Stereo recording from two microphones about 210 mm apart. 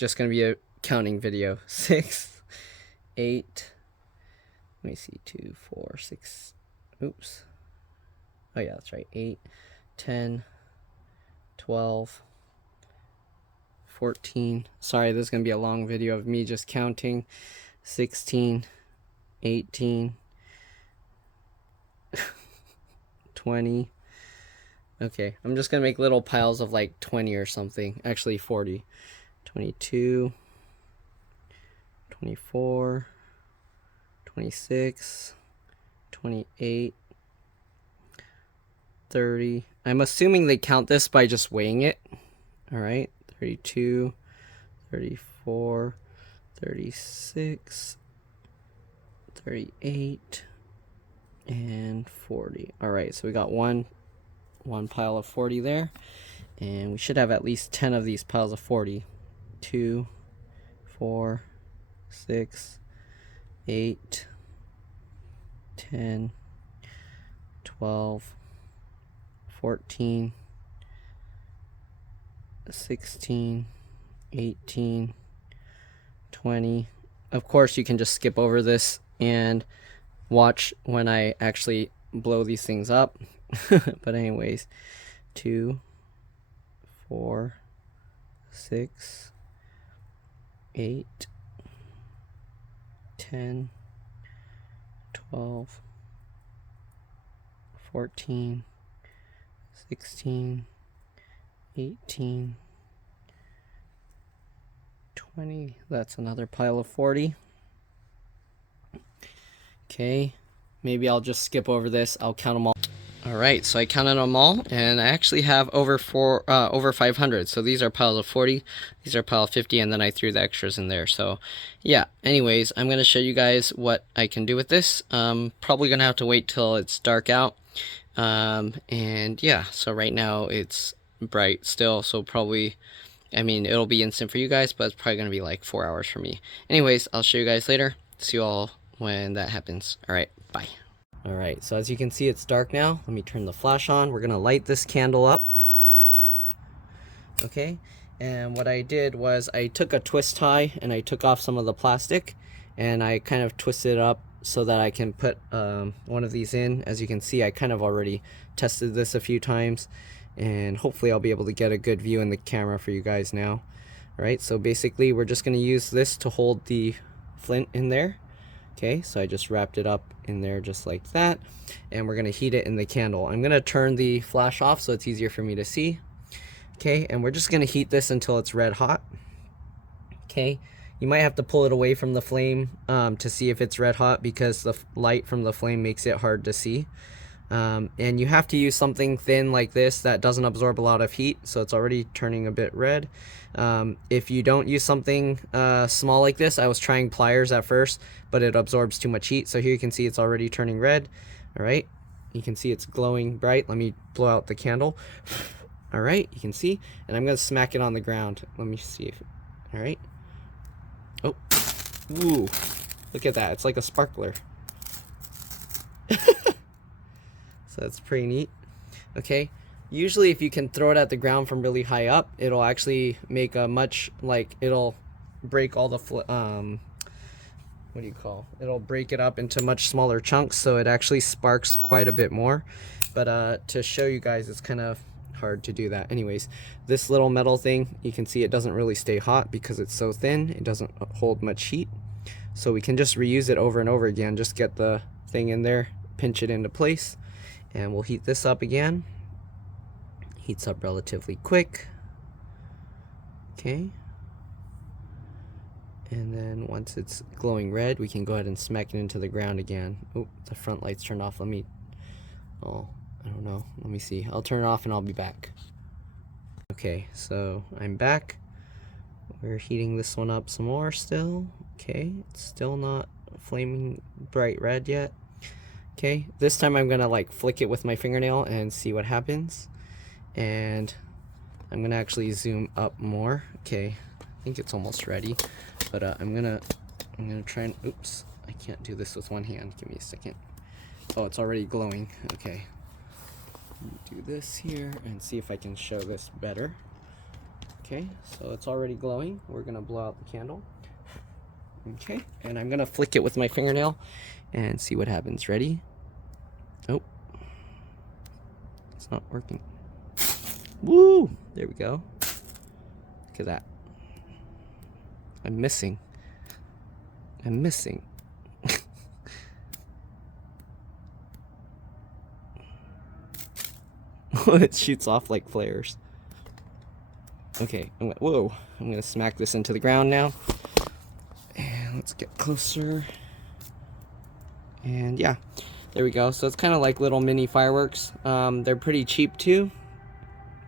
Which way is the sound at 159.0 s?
40° right (ahead or behind).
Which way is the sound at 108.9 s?
35° right (ahead or behind).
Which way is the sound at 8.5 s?
60° right (ahead or behind).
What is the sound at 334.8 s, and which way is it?
Speech, 35° right (ahead or behind).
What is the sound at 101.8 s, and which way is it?
Speech, 40° right (ahead or behind).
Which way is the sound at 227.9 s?
50° right (ahead or behind).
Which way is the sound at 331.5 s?
40° right (ahead or behind).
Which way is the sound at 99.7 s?
40° right (ahead or behind).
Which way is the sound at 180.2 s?
45° right (ahead or behind).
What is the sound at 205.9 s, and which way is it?
Speech, 55° right (ahead or behind).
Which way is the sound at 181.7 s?
45° right (ahead or behind).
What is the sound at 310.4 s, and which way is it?
Speech, 35° right (ahead or behind).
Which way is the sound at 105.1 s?
45° right (ahead or behind).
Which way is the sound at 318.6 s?
45° right (ahead or behind).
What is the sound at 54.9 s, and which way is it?
Speech, 30° right (ahead or behind).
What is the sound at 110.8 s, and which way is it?
Speech, 35° right (ahead or behind).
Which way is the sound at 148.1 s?
50° right (ahead or behind).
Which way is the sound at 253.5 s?
45° right (ahead or behind).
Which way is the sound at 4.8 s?
60° right (ahead or behind).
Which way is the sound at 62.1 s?
35° right (ahead or behind).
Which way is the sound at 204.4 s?
55° right (ahead or behind).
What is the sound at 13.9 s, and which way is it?
Speech, 50° right (ahead or behind).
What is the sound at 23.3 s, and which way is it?
Speech, 45° right (ahead or behind).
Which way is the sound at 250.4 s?
45° right (ahead or behind).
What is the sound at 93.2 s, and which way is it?
Speech, 40° right (ahead or behind).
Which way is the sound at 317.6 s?
45° right (ahead or behind).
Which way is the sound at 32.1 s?
40° right (ahead or behind).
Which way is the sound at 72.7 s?
40° right (ahead or behind).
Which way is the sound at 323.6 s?
5° left (ahead or behind).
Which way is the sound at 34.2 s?
45° right (ahead or behind).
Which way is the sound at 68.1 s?
40° right (ahead or behind).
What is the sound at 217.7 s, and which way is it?
Speech, 45° right (ahead or behind).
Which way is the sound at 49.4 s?
40° right (ahead or behind).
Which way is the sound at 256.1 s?
45° right (ahead or behind).